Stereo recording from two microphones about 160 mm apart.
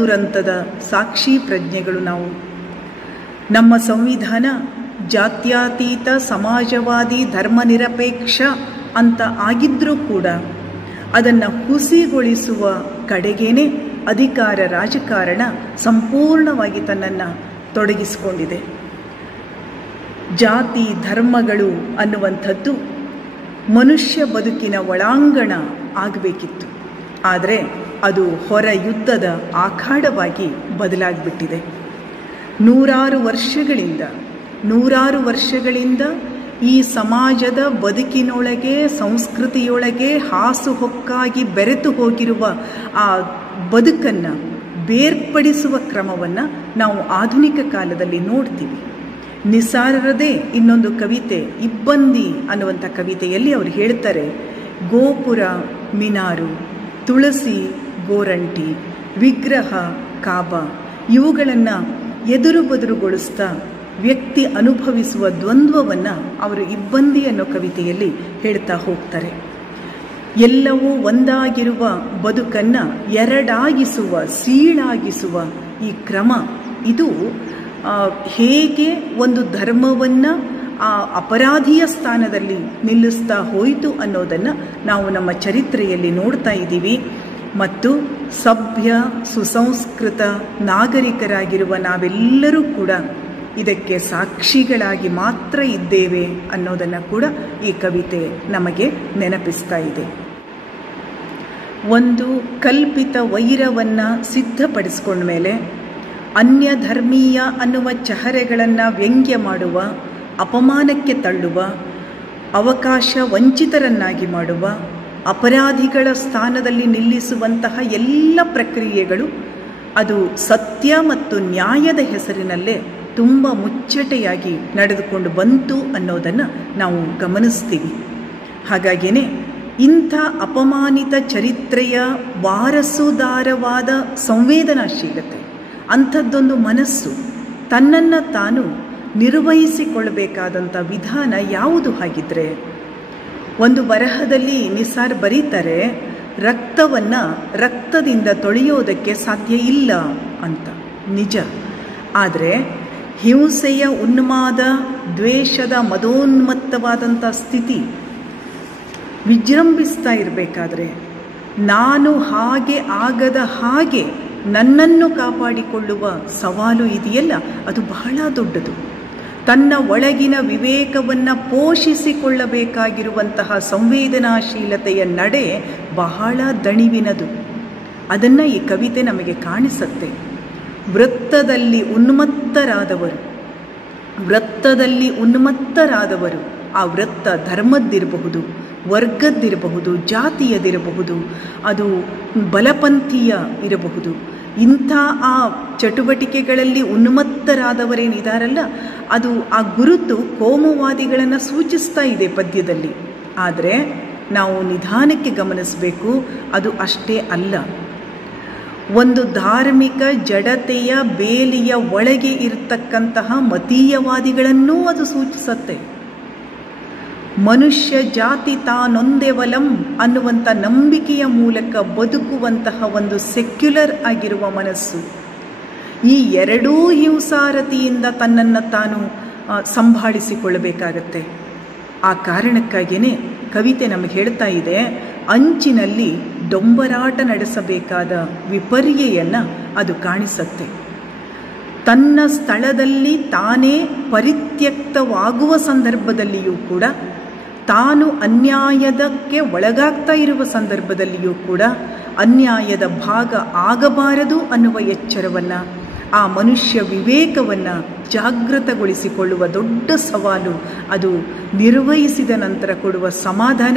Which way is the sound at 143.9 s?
10° left (ahead or behind).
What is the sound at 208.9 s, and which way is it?
A woman's voice, 5° left (ahead or behind).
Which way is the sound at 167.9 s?
5° left (ahead or behind).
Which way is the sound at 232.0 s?
10° left (ahead or behind).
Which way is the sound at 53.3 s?
10° left (ahead or behind).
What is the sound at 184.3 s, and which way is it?
A man's voice, 10° left (ahead or behind).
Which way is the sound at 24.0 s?
10° left (ahead or behind).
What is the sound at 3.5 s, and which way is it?
A man's voice, 10° left (ahead or behind).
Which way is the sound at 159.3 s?
10° left (ahead or behind).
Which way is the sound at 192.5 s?
10° left (ahead or behind).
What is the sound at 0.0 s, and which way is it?
A man's voice, 10° left (ahead or behind).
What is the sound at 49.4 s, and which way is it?
A woman's voice, 5° left (ahead or behind).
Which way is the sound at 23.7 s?
10° left (ahead or behind).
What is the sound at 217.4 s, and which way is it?
A woman's voice, 10° left (ahead or behind).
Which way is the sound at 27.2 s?
10° left (ahead or behind).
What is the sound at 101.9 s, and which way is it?
A man's voice, 10° left (ahead or behind).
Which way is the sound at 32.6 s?
10° left (ahead or behind).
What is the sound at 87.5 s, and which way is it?
A man's voice, 5° left (ahead or behind).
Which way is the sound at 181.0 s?
5° left (ahead or behind).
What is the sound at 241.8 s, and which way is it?
A man's voice, 10° left (ahead or behind).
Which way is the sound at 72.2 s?
10° left (ahead or behind).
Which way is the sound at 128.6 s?
10° left (ahead or behind).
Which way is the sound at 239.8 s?
10° left (ahead or behind).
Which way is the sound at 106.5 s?
10° left (ahead or behind).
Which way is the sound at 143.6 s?
10° left (ahead or behind).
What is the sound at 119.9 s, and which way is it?
A woman's voice, 10° left (ahead or behind).